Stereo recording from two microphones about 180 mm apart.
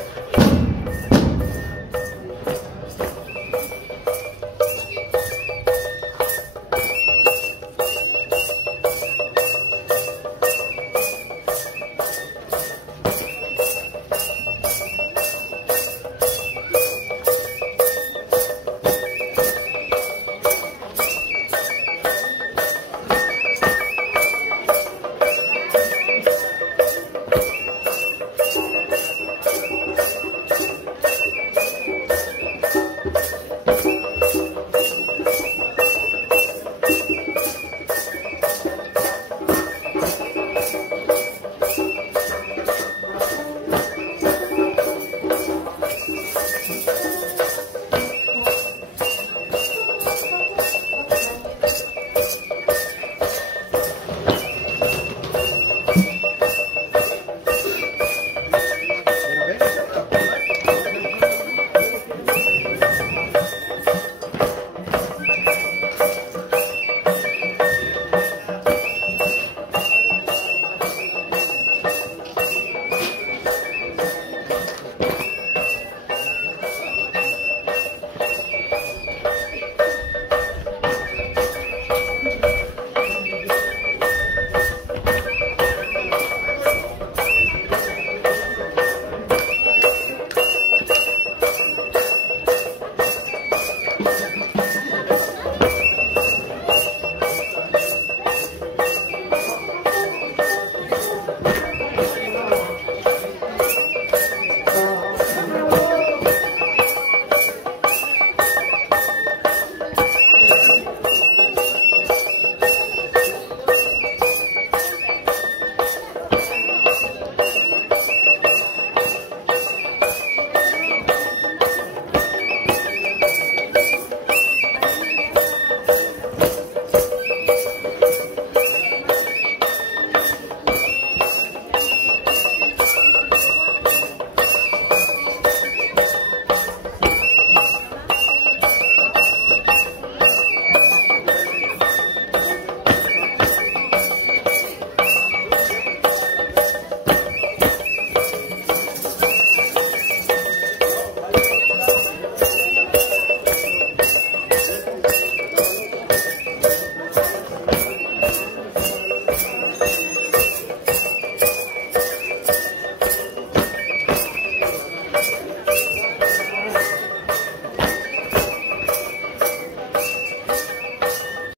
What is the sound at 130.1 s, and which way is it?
Music, 30° right (ahead or behind).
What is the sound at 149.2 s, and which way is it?
Music, 30° right (ahead or behind).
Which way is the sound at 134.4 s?
30° right (ahead or behind).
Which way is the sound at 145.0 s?
35° right (ahead or behind).